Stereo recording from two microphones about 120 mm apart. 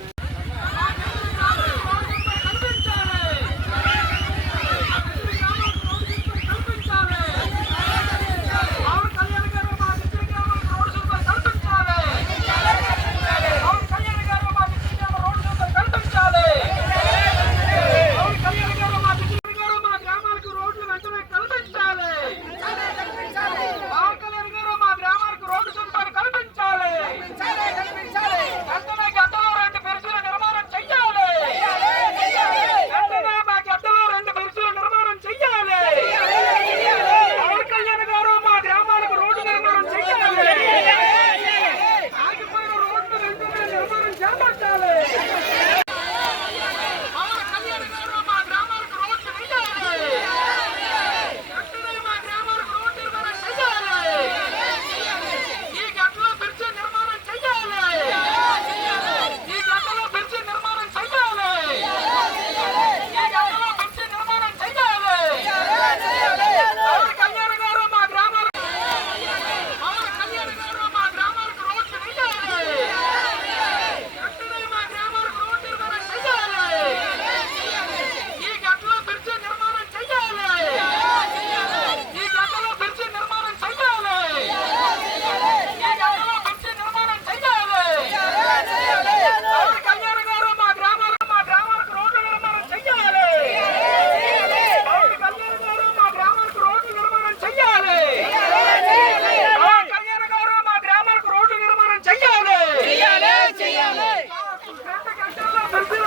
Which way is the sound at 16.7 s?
15° left (ahead or behind).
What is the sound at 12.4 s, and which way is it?
Run, 10° left (ahead or behind).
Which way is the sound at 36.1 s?
55° left (ahead or behind).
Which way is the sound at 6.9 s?
50° left (ahead or behind).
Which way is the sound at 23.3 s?
35° left (ahead or behind).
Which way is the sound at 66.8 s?
10° left (ahead or behind).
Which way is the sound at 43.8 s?
80° left.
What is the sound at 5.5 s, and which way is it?
Music, 55° left (ahead or behind).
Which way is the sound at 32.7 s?
45° left (ahead or behind).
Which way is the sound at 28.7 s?
40° left (ahead or behind).